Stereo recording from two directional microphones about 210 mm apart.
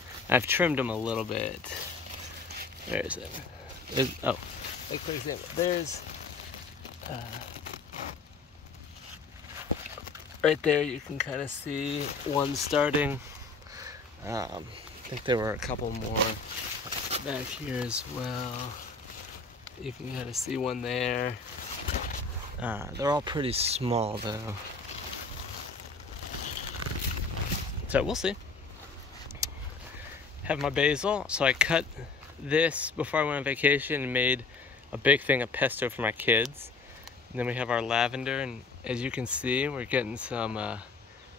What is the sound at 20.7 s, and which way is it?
Speech, centre (ahead or behind).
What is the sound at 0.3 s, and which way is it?
Speech, 10° right (ahead or behind).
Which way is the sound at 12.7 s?
5° right (ahead or behind).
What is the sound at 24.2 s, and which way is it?
Speech, 15° right (ahead or behind).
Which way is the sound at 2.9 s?
5° right (ahead or behind).